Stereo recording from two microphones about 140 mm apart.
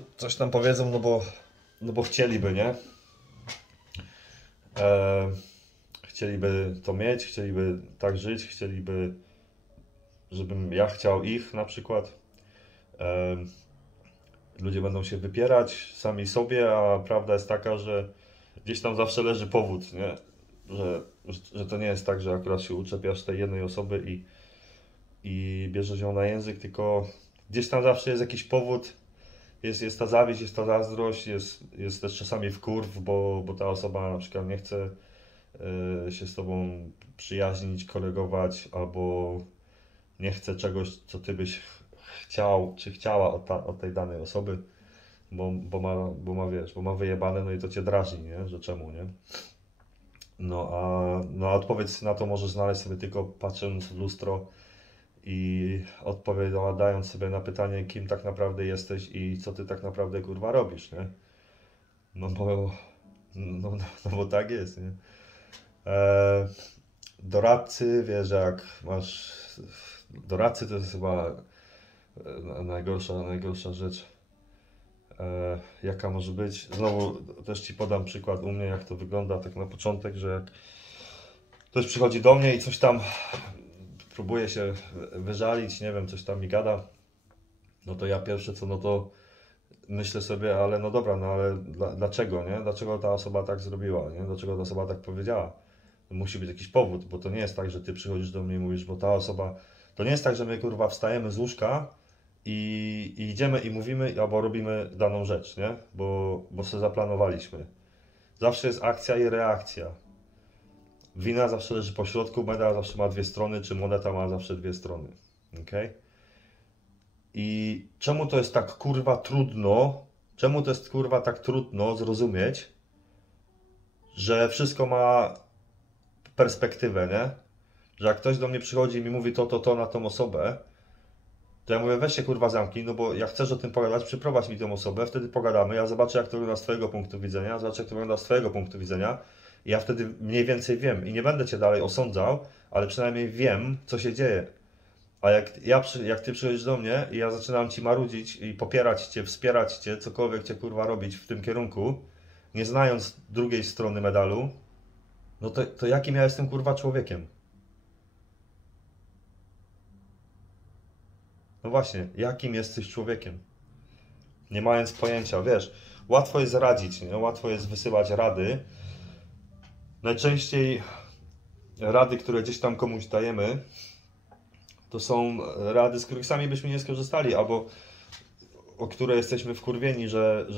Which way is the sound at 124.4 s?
20° right (ahead or behind).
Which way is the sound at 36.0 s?
20° right (ahead or behind).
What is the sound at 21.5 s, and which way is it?
Speech, 20° right (ahead or behind).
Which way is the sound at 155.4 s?
20° right (ahead or behind).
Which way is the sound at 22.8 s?
10° right (ahead or behind).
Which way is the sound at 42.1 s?
Centre (ahead or behind).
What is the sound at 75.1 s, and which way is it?
Speech, 10° right (ahead or behind).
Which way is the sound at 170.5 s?
10° right (ahead or behind).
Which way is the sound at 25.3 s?
10° right (ahead or behind).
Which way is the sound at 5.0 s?
10° right (ahead or behind).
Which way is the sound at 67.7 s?
20° right (ahead or behind).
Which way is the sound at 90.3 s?
15° right (ahead or behind).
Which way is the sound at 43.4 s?
15° right (ahead or behind).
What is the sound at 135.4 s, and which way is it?
Speech, 15° right (ahead or behind).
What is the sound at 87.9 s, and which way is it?
Speech, 15° right (ahead or behind).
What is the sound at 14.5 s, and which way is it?
A man's voice, 15° right (ahead or behind).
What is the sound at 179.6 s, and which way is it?
Speech, 10° right (ahead or behind).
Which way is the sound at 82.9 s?
20° right (ahead or behind).